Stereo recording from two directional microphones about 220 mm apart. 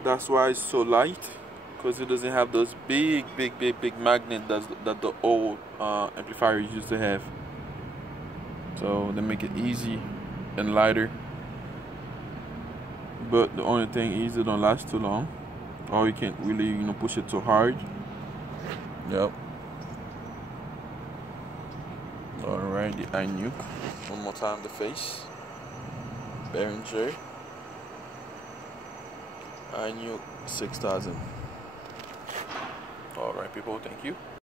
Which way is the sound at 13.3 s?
10° right (ahead or behind).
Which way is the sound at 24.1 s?
20° left (ahead or behind).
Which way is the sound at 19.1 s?
15° right (ahead or behind).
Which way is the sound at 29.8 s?
20° left (ahead or behind).